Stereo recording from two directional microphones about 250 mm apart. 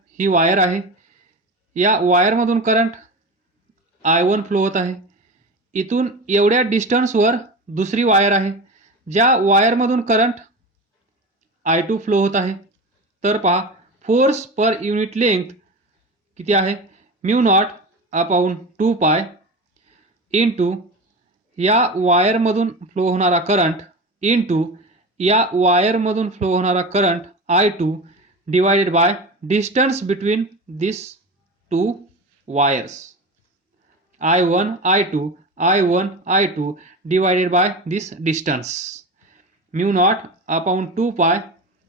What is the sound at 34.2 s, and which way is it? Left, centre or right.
Speech, right.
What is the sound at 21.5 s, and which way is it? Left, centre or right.
Speech, right.